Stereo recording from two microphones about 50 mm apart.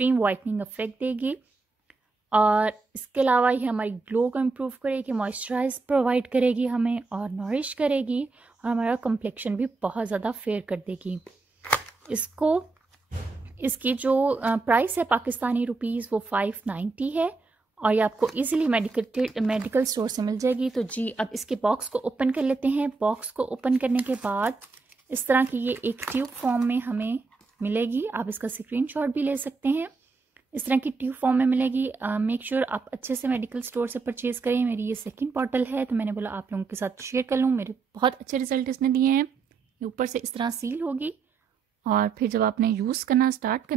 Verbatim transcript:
Extreme whitening effect देगी और इसके अलावा ये हमारी ग्लो को इम्प्रूव करेगी, मॉइस्चराइज प्रोवाइड करेगी हमें और नॉरिश करेगी और हमारा कम्प्लेक्शन भी बहुत ज़्यादा फेयर कर देगी। इसको इसकी जो प्राइस है पाकिस्तानी रुपीज़ वो फाइव नाइन्टी है और ये आपको इजीली मेडिकल मेडिकल स्टोर से मिल जाएगी। तो जी अब इसके बॉक्स को ओपन कर लेते हैं। बॉक्स को ओपन करने के बाद इस तरह की ये एक ट्यूब फॉर्म में हमें मिलेगी। आप इसका स्क्रीनशॉट भी ले सकते हैं। इस तरह की ट्यूब फॉर्म में मिलेगी। मेक श्योर आप अच्छे से मेडिकल स्टोर से परचेज करें। मेरी ये सेकंड बॉटल है तो मैंने बोला आप लोगों के साथ शेयर कर लूँ। मेरे बहुत अच्छे रिजल्ट इसने दिए हैं। ऊपर से इस तरह सील होगी और फिर जब आपने यूज़ करना स्टार्ट करना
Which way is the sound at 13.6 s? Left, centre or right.
Right.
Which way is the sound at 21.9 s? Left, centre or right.
Right.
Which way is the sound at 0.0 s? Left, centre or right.
Right.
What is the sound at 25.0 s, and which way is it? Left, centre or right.
Speech, right.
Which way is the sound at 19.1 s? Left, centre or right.
Centre.